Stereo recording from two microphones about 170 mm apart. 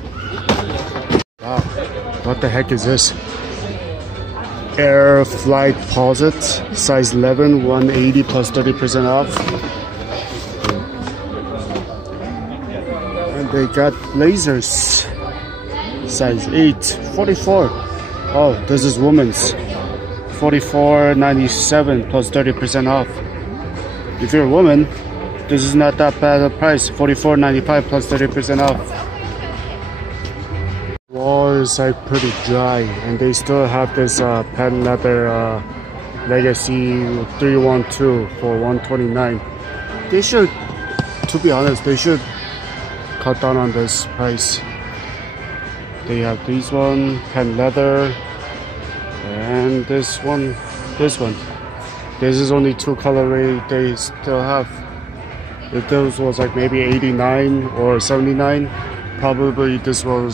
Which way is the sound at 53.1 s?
20° right (ahead or behind).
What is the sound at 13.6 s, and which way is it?
Speech, 15° right (ahead or behind).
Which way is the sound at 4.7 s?
15° right (ahead or behind).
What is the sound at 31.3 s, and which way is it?
A man's voice, 25° right (ahead or behind).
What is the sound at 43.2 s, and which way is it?
Speech, 15° right (ahead or behind).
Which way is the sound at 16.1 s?
15° right (ahead or behind).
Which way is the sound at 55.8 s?
10° right (ahead or behind).